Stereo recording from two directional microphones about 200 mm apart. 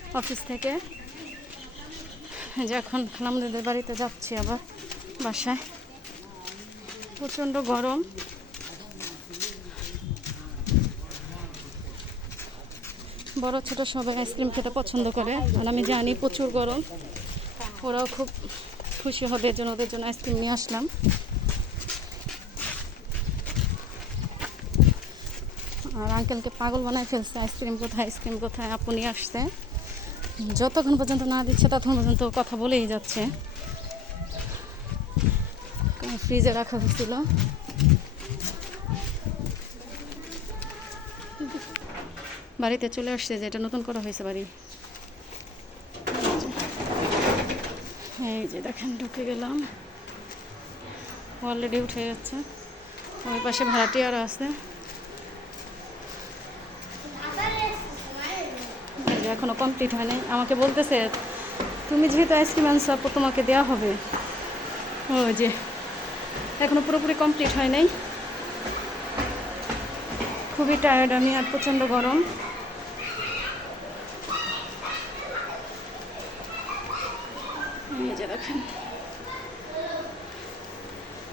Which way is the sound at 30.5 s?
20° right (ahead or behind).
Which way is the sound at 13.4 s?
25° right (ahead or behind).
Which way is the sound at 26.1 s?
20° right (ahead or behind).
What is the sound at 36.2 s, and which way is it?
Speech, 15° right (ahead or behind).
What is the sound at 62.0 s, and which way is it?
Speech, 10° right (ahead or behind).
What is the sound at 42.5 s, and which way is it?
Speech, 5° right (ahead or behind).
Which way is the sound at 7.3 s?
5° right (ahead or behind).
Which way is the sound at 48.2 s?
10° right (ahead or behind).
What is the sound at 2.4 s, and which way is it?
Speech, 5° right (ahead or behind).